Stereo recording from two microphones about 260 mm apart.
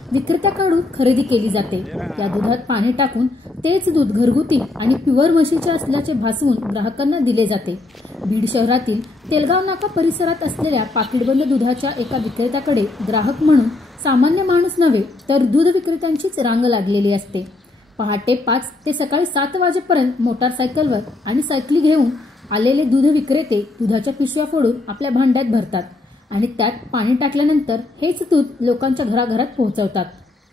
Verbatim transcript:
विक्रेत्याकडून खरेदी केली जाते। या दुधात पाणी टाकून तेच दूध घरगुती आणि प्युअर म्हशीचे असल्याचे भासवून ग्राहकांना दिले जाते। बीड शहरातील तेलगाव नाका परिसरात असलेल्या पाकिटबंद दुधाच्या एका विक्रेत्याकडे ग्राहक म्हणून सामान्य माणूस नव्हे तर दूध विक्रेत्यांचीच रांग लागलेली असते। पहाटे पाच ते सकाळी सात वाजेपर्यंत मोटारसायकलवर आणि सायकली घेऊन आलेले दूध विक्रेते दुधाच्या पिशव्या फोडून आपल्या भांड्यात भरतात आणि त्यात पाणी टाकल्यानंतर हेच दूध लोकांच्या घराघरात पोहोचवतात।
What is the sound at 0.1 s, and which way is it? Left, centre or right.
A woman's voice, centre.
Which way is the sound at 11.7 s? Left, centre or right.
Centre.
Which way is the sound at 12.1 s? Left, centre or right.
Centre.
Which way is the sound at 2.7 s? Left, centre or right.
Centre.